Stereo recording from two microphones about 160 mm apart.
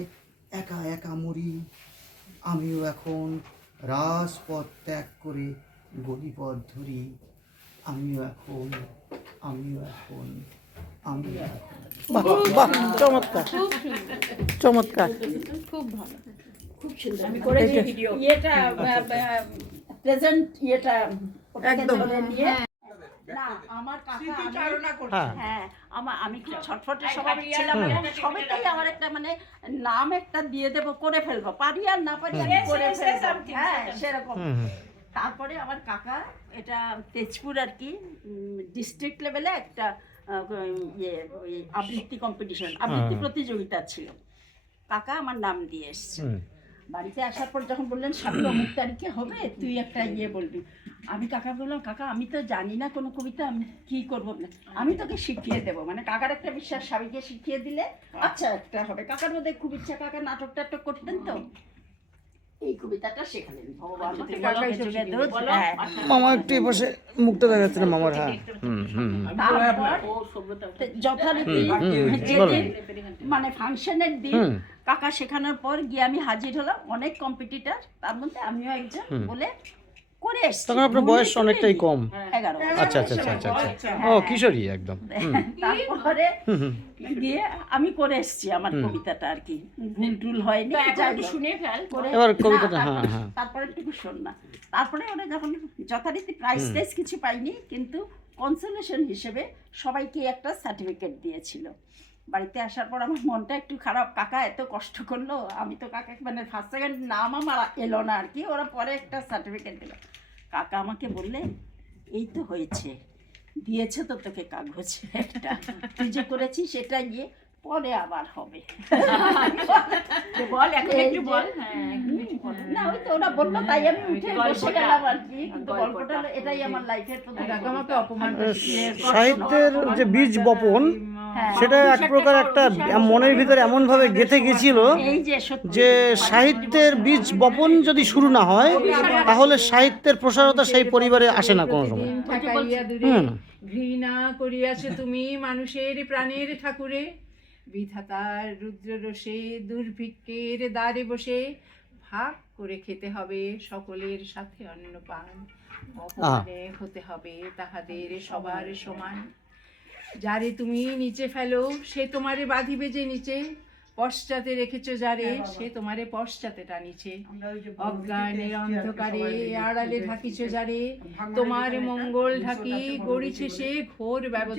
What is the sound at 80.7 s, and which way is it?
Speech, centre (ahead or behind).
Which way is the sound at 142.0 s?
25° left (ahead or behind).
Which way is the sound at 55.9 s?
5° right (ahead or behind).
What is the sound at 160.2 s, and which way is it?
Speech, 5° right (ahead or behind).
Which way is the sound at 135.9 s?
20° right (ahead or behind).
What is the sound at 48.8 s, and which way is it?
A woman's voice, 30° left (ahead or behind).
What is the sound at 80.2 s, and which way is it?
A woman's voice, 15° right (ahead or behind).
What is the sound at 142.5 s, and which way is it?
A man's voice, 40° left (ahead or behind).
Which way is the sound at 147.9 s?
15° right (ahead or behind).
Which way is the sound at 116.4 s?
25° right (ahead or behind).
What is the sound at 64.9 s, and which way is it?
A woman's voice, 10° right (ahead or behind).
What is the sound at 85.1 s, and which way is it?
A woman's voice, 15° right (ahead or behind).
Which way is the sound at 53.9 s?
30° right (ahead or behind).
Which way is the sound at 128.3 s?
15° right (ahead or behind).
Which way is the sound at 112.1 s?
20° right (ahead or behind).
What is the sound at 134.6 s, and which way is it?
Speech, 20° right (ahead or behind).